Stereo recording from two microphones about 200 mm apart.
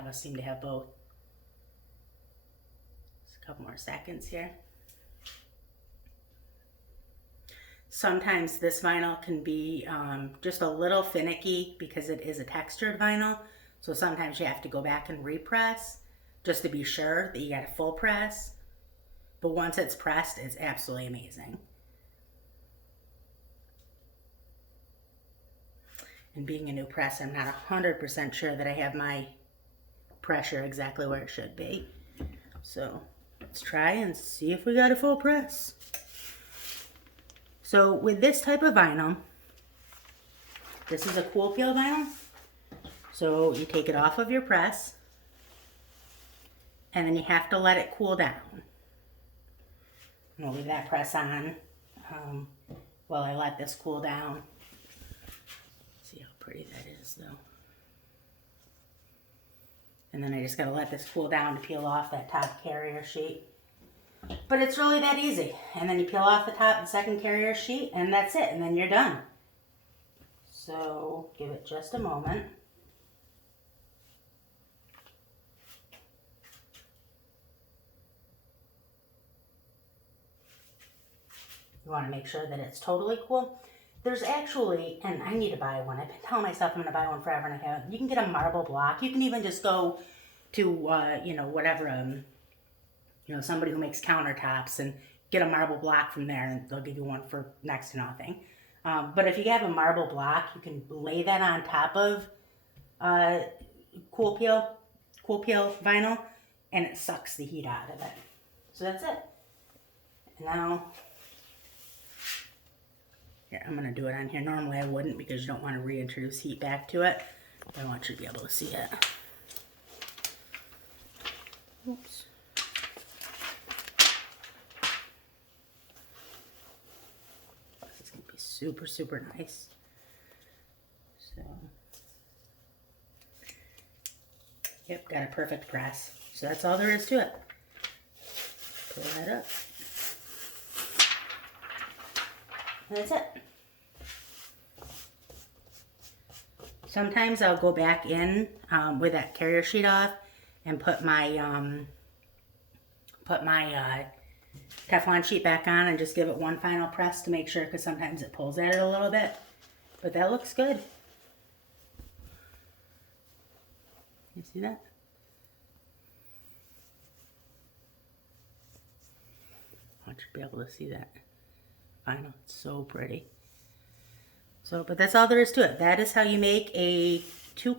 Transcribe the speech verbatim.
I seem to have both. Just a couple more seconds here. Sometimes this vinyl can be um, just a little finicky because it is a textured vinyl. So sometimes you have to go back and repress just to be sure that you got a full press. But once it's pressed, it's absolutely amazing. And being a new press, I'm not one hundred percent sure that I have my pressure exactly where it should be. So let's try and see if we got a full press. So with this type of vinyl, this is a cool peel vinyl. So you take it off of your press and then you have to let it cool down. I'm gonna leave that press on um, while I let this cool down. See how pretty that is though. And then I just gotta let this cool down to peel off that top carrier sheet. But it's really that easy. And then you peel off the top, the second carrier sheet, and that's it. And then you're done. So give it just a moment. You want to make sure that it's totally cool. There's actually, and I need to buy one. I've been telling myself I'm going to buy one forever and I haven't. You can get a marble block. You can even just go to, uh, you know, whatever, um, you know, somebody who makes countertops and get a marble block from there and they'll give you one for next to nothing. Um, but if you have a marble block, you can lay that on top of uh, cool peel, cool peel vinyl and it sucks the heat out of it. So that's it. And now, here, I'm going to do it on here. Normally I wouldn't because you don't want to reintroduce heat back to it. But I want you to be able to see it. Oops. This is going to be super, super nice. So, yep, got a perfect press. So that's all there is to it. Pull that up. And that's it. Sometimes I'll go back in um, with that carrier sheet off and put my um, put my uh, Teflon sheet back on and just give it one final press to make sure, because sometimes it pulls at it a little bit. But that looks good. You see that? I want you to be able to see that. Vinyl. It's so pretty. So, but that's all there is to it. That is how you make a two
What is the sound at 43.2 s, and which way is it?
Speech, 40° right (ahead or behind).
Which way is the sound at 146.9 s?
50° right (ahead or behind).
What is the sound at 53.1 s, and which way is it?
Speech, 30° right (ahead or behind).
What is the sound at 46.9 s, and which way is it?
Speech, 65° right (ahead or behind).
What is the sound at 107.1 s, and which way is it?
Speech, 45° right (ahead or behind).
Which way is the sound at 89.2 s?
15° right (ahead or behind).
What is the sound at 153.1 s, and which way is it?
Speech, 55° right (ahead or behind).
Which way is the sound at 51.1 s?
30° right (ahead or behind).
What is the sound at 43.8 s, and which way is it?
Speech, 60° right (ahead or behind).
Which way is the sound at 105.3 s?
45° right (ahead or behind).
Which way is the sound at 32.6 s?
60° right (ahead or behind).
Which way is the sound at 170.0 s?
50° right (ahead or behind).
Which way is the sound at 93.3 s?
45° right (ahead or behind).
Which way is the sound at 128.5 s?
60° right (ahead or behind).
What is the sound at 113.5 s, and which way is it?
Speech, 65° right (ahead or behind).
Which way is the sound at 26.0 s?
65° right (ahead or behind).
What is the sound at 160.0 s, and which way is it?
Speech, 50° right (ahead or behind).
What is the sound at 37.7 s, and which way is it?
Speech, 60° right (ahead or behind).